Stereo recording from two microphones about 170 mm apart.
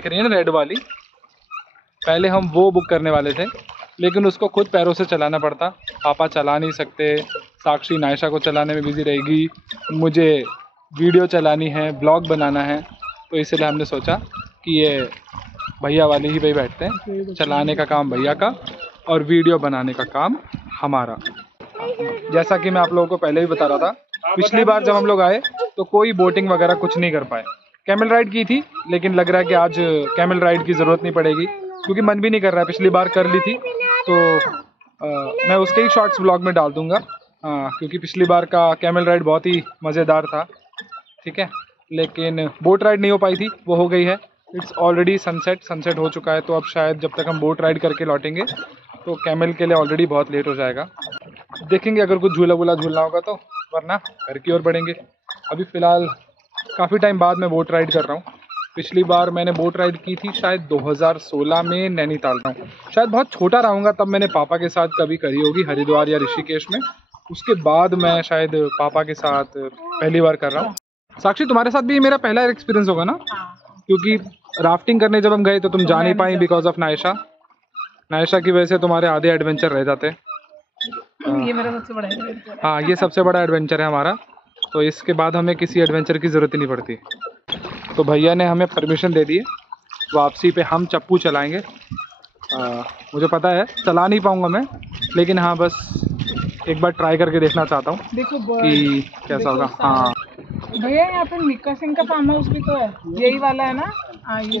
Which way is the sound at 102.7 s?
25° right (ahead or behind).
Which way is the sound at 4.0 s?
Centre (ahead or behind).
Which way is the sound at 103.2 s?
10° right (ahead or behind).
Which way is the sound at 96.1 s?
50° right (ahead or behind).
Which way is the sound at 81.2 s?
Centre (ahead or behind).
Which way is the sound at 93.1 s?
10° right (ahead or behind).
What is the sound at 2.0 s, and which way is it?
Speech, 5° left (ahead or behind).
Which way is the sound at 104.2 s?
25° left (ahead or behind).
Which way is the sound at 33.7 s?
55° right (ahead or behind).